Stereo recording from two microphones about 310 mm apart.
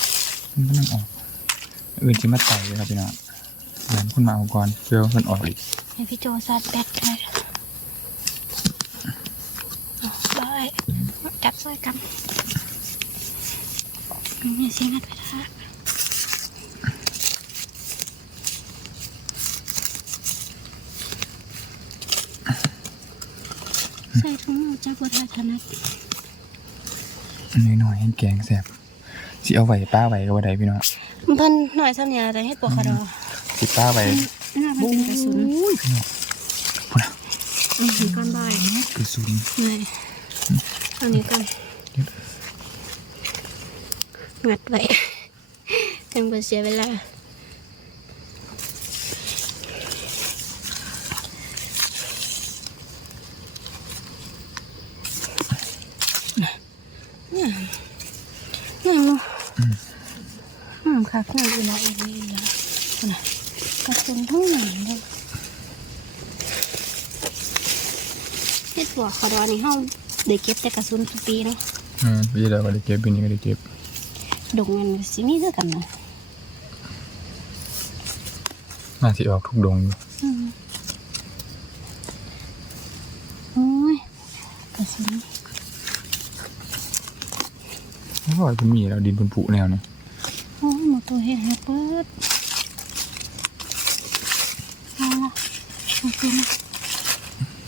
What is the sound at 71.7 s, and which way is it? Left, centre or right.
Speech, centre.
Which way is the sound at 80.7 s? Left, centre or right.
Centre.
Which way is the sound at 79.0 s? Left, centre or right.
Centre.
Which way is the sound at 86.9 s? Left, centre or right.
Centre.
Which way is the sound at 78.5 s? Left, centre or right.
Centre.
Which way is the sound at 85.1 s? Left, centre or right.
Centre.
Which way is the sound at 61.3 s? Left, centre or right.
Centre.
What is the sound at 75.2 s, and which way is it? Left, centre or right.
Speech, centre.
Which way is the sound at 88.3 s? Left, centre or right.
Centre.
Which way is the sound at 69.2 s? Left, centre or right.
Right.